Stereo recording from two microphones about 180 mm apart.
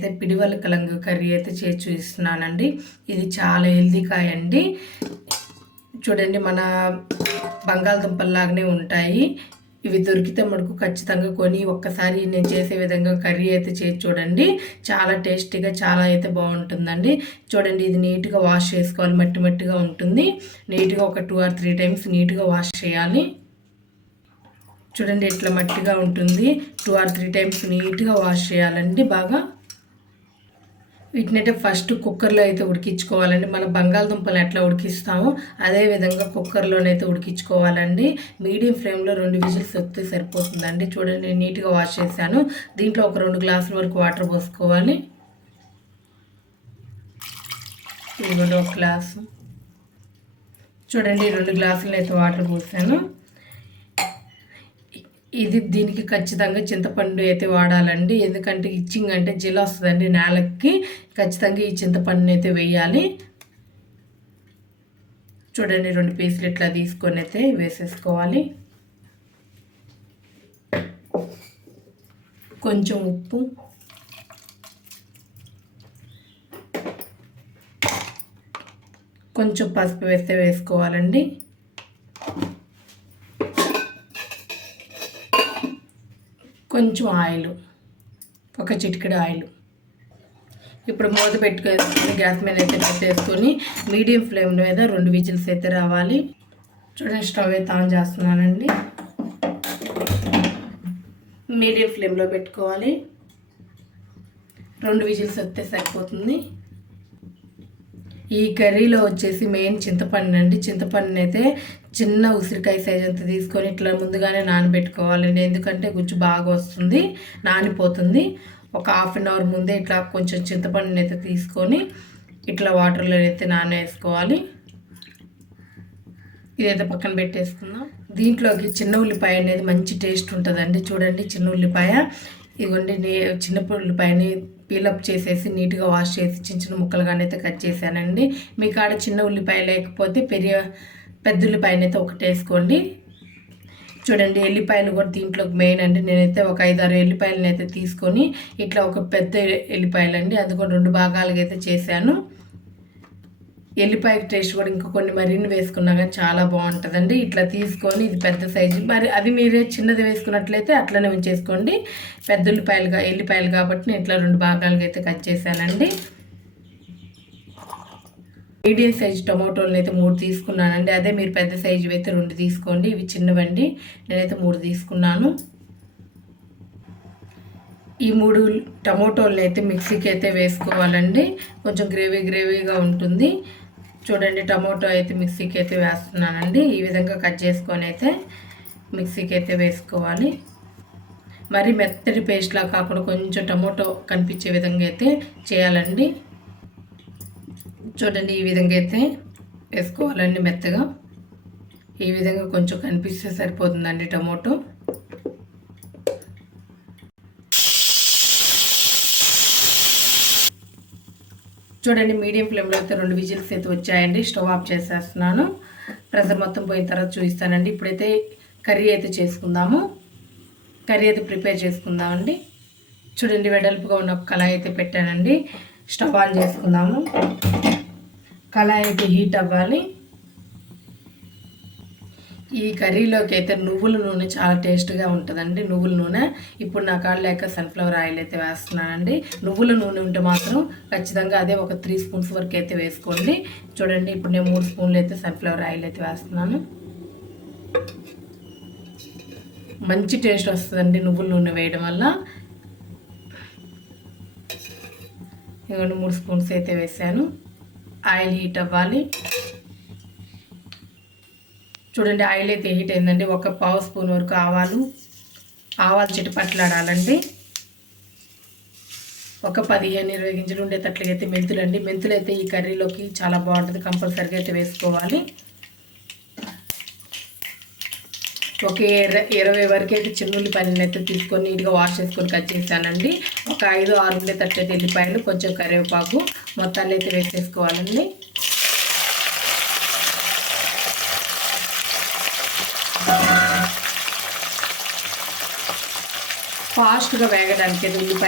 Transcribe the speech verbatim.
అయితే పిడివల కలంగు కర్రీ అయితే చేసి చూపిస్తున్నానండి. ఇది చాలా హెల్దీ కాయ అండి. చూడండి, మన బంగాళదుంపల్లాగానే ఉంటాయి. ఇవి దొరికితే మనకు ఖచ్చితంగా కొని ఒక్కసారి నేను చేసే విధంగా కర్రీ అయితే చేసి చూడండి. చాలా టేస్టీగా చాలా అయితే బాగుంటుందండి. చూడండి, ఇది నీట్గా వాష్ చేసుకోవాలి. మట్టి మట్టిగా ఉంటుంది. నీట్గా ఒక టూ ఆర్ త్రీ టైమ్స్ నీట్గా వాష్ చేయాలి. చూడండి, ఇట్లా మట్టిగా ఉంటుంది. టూ ఆర్ త్రీ టైమ్స్ నీట్గా వాష్ చేయాలండి. బాగా వీటినైతే ఫస్ట్ కుక్కర్లో అయితే ఉడికించుకోవాలండి. మన బంగాళదుంపలు ఎట్లా ఉడికిస్తామో అదే విధంగా కుక్కర్లోనైతే ఉడికించుకోవాలండి. మీడియం ఫ్లేమ్లో రెండు విజిల్స్ వస్తే సరిపోతుందండి. చూడండి, నేను నీట్గా వాష్ చేశాను. దీంట్లో ఒక రెండు గ్లాసుల వరకు వాటర్ పోసుకోవాలి. ఇదిగోండి ఒక గ్లాసు. చూడండి, రెండు గ్లాసులు అయితే వాటర్ పోసాను. ఇది దీనికి ఖచ్చితంగా చింతపండు అయితే వాడాలండి. ఎందుకంటే ఇచ్చింగ్ అంటే జిల వస్తుందండి నేలకి. ఖచ్చితంగా ఈ చింతపండుని అయితే వేయాలి. చూడండి, రెండు పీసులు ఇట్లా తీసుకొని అయితే వేసేసుకోవాలి. కొంచెం ఉప్పు, కొంచెం పసుపు వేస్తే వేసుకోవాలండి. కొంచెం ఆయిల్, ఒక చిటికెడు ఆయిల్. ఇప్పుడు మూత పెట్టుకొని గ్యాస్ మీద అయితే పెట్టేసుకొని మీడియం ఫ్లేమ్ మీద రెండు విజిల్స్ అయితే రావాలి. చూడండి, స్టవ్ అయితే ఆన్ చేస్తున్నానండి. మీడియం ఫ్లేమ్లో పెట్టుకోవాలి. రెండు విజిల్స్ వస్తే సరిపోతుంది. ఈ కర్రీలో వచ్చేసి మెయిన్ చింతపండు అండి. చింతపండుని అయితే చిన్న ఉసిరికాయ సైజ్ అంతా తీసుకొని ఇట్లా ముందుగానే నానబెట్టుకోవాలండి. ఎందుకంటే గుజ్జు బాగా వస్తుంది, నానిపోతుంది. ఒక హాఫ్ అన్ అవర్ ముందే ఇట్లా కొంచెం చింతపండుని అయితే తీసుకొని ఇట్లా వాటర్లో అయితే నానేసుకోవాలి. ఇదైతే పక్కన పెట్టేసుకుందాం. దీంట్లోకి చిన్న ఉల్లిపాయ అనేది మంచి టేస్ట్ ఉంటుందండి. చూడండి, చిన్న ఉల్లిపాయ ఇదిగోండి. నే చిన్న ఉల్లిపాయని పీలప్ చేసేసి నీట్గా వాష్ చేసి చిన్న చిన్న ముక్కలుగానే అయితే కట్ చేశానండి. మీ కాడ చిన్న ఉల్లిపాయ లేకపోతే పెరియ పెద్ద ఉల్లిపాయనైతే ఒకటి వేసుకోండి. చూడండి, ఎల్లిపాయలు కూడా దీంట్లోకి మెయిన్ అండి. నేనైతే ఒక ఐదారు ఎల్లిపాయలను అయితే తీసుకొని ఇట్లా ఒక పెద్ద ఎల్లిపాయలు అండి అందుకొని రెండు భాగాలుగా అయితే చేశాను. ఎల్లిపాయ టేస్ట్ కూడా ఇంకా కొన్ని మరిన్ని వేసుకున్నా కానీ చాలా బాగుంటుందండి. ఇట్లా తీసుకొని ఇది పెద్ద సైజు, మరి అది మీరే చిన్నది వేసుకున్నట్లయితే అట్లనే ఉంచేసుకోండి. పెద్ద ఉల్లిపాయలుగా ఎల్లిపాయలు కాబట్టి నేను ఇట్లా రెండు భాగాలుగా అయితే కట్ చేశానండి. మీడియం సైజు టమాటోలను అయితే మూడు తీసుకున్నానండి. అదే మీరు పెద్ద సైజు అయితే రెండు తీసుకోండి. ఇవి చిన్నవండి, నేనైతే మూడు తీసుకున్నాను. ఈ మూడు టమాటోలను అయితే మిక్సీకి అయితే వేసుకోవాలండి. కొంచెం గ్రేవీ గ్రేవీగా ఉంటుంది. చూడండి, టమాటో అయితే మిక్సీకి అయితే వేస్తున్నానండి. ఈ విధంగా కట్ చేసుకొని అయితే మిక్సీకి అయితే వేసుకోవాలి. మరి మెత్తటి పేస్ట్లా కాకుండా కొంచెం టమాటో కనిపించే విధంగా అయితే చేయాలండి. చూడండి, ఈ విధంగా అయితే వేసుకోవాలండి. మెత్తగా ఈ విధంగా కొంచెం కనిపిస్తే సరిపోతుందండి టమాటో. చూడండి, మీడియం ఫ్లేమ్లో అయితే రెండు విజిల్స్ అయితే వచ్చాయండి. స్టవ్ ఆఫ్ చేసేస్తున్నాను. ప్రెషర్ మొత్తం పోయిన తర్వాత చూపిస్తానండి. ఇప్పుడైతే కర్రీ అయితే చేసుకుందాము. కర్రీ అయితే ప్రిపేర్ చేసుకుందామండి. చూడండి, వెడల్పుగా ఉన్న ఒక కళాయి అయితే పెట్టానండి. స్టవ్ ఆన్ చేసుకుందాము. కళాయి అయితే హీట్ అవ్వాలి. ఈ కర్రీలోకి అయితే నువ్వుల నూనె చాలా టేస్ట్గా ఉంటుందండి. నువ్వుల నూనె ఇప్పుడు నా కాడ లేక సన్ఫ్లవర్ ఆయిల్ అయితే వేస్తున్నానండి. నువ్వుల నూనె ఉంటే మాత్రం ఖచ్చితంగా అదే ఒక త్రీ స్పూన్స్ వరకు అయితే వేసుకోండి. చూడండి, ఇప్పుడు నేను మూడు స్పూన్లు అయితే సన్ఫ్లవర్ ఆయిల్ అయితే వేస్తున్నాను. మంచి టేస్ట్ వస్తుందండి నువ్వుల నూనె వేయడం వల్ల. ఇవన్నీ మూడు స్పూన్స్ అయితే వేసాను. ఆయిల్ హీట్ అవ్వాలి. చూడండి, ఆయిల్ అయితే హీట్ అయిందండి. ఒక పావు స్పూన్ వరకు ఆవాలు ఆవాలు చిటపట్లాడాలండి. ఒక పదిహేను ఇరవై గింజలు ఉండేటట్లయితే మెంతులు అండి. మెంతులు అయితే ఈ కర్రీలోకి చాలా బాగుంటుంది, కంపల్సరీగా అయితే వేసుకోవాలి. ఒక ఇరవై వరకు అయితే చిన్న ఉల్లిపాయలను అయితే తీసుకొని నీట్గా వాష్ చేసుకొని కట్ చేశానండి. ఒక ఐదు ఆరు ఉండేటట్లయితే ఎల్లిపాయలు, కొంచెం కరివేపాకు మొత్తాన్ని అయితే వేసేసుకోవాలండి. ఫాస్ట్గా వేగడానికి అయితే ఉల్లిపాయ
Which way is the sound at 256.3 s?
65° right (ahead or behind).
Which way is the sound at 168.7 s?
65° right (ahead or behind).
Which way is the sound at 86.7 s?
55° right (ahead or behind).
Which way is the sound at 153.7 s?
70° right (ahead or behind).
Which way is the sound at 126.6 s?
65° right (ahead or behind).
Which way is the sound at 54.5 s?
65° right (ahead or behind).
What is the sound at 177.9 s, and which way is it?
A woman's voice, 70° right (ahead or behind).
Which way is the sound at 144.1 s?
65° right (ahead or behind).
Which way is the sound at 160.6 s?
60° right (ahead or behind).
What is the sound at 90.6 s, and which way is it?
A man's voice, 70° right (ahead or behind).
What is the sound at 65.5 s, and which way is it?
Speech, 65° right (ahead or behind).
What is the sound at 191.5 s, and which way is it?
Speech, 70° right (ahead or behind).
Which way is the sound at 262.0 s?
65° right (ahead or behind).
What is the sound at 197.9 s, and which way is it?
Speech, 65° right (ahead or behind).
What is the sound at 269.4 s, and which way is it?
A woman's voice, 65° right (ahead or behind).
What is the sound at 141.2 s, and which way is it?
Speech, 70° right (ahead or behind).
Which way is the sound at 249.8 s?
65° right (ahead or behind).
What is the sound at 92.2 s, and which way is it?
Speech, 70° right (ahead or behind).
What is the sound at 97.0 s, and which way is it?
Speech, 55° right (ahead or behind).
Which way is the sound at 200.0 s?
65° right (ahead or behind).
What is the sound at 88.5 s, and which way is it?
Speech, 65° right (ahead or behind).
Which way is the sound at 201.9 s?
70° right (ahead or behind).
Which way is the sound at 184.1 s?
70° right (ahead or behind).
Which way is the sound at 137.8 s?
65° right (ahead or behind).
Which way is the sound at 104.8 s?
60° right (ahead or behind).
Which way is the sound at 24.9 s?
70° right (ahead or behind).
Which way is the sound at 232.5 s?
65° right (ahead or behind).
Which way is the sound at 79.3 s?
70° right (ahead or behind).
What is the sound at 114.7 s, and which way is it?
Speech, 65° right (ahead or behind).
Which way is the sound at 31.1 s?
70° right (ahead or behind).